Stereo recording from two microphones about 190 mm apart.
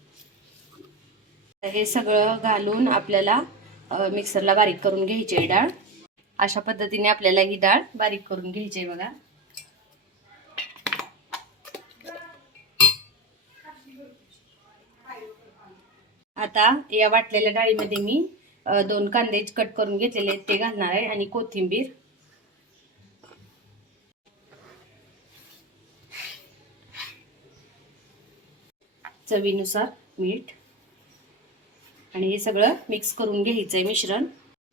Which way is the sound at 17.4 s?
45° right (ahead or behind).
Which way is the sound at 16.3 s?
35° right (ahead or behind).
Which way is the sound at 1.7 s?
40° right (ahead or behind).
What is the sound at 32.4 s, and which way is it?
Speech, 40° right (ahead or behind).